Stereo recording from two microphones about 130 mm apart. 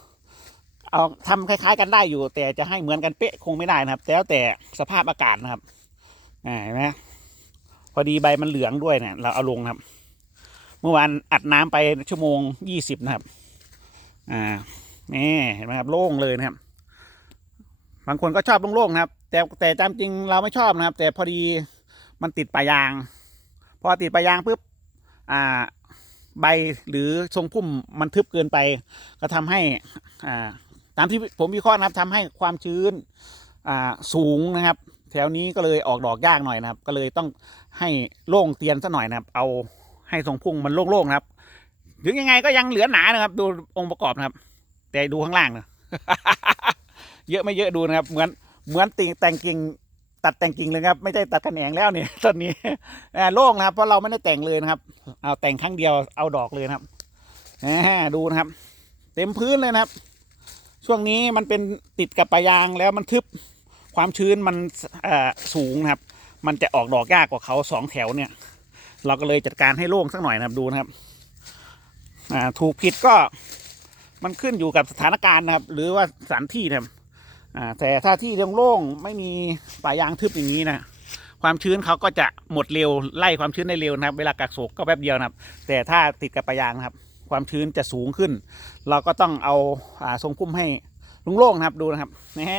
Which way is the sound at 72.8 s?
90° right.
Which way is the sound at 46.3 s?
Centre (ahead or behind).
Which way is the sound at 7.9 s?
20° right (ahead or behind).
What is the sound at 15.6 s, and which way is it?
Speech, 35° right (ahead or behind).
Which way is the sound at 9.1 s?
55° right (ahead or behind).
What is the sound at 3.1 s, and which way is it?
Speech, 45° right (ahead or behind).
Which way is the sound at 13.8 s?
65° right (ahead or behind).